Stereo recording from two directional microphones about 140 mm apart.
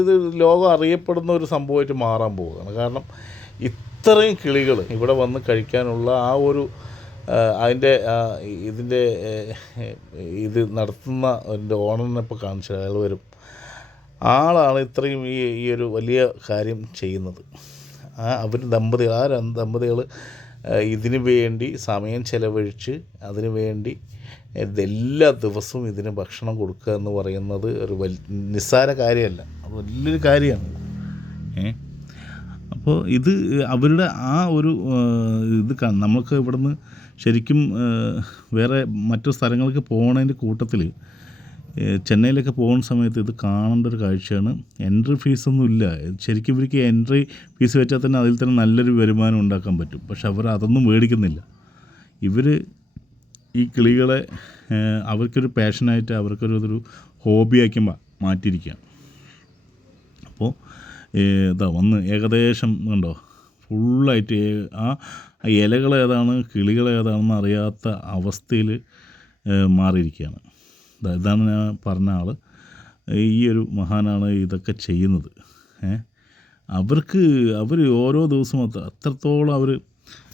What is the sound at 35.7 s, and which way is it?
Speech, 5° left (ahead or behind).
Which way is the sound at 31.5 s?
Centre (ahead or behind).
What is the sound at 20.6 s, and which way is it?
Speech, 5° left (ahead or behind).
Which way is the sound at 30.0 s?
Centre (ahead or behind).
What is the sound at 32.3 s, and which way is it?
Speech, 5° left (ahead or behind).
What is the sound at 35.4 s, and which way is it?
Speech, 20° left (ahead or behind).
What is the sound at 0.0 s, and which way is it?
Speech, 5° left (ahead or behind).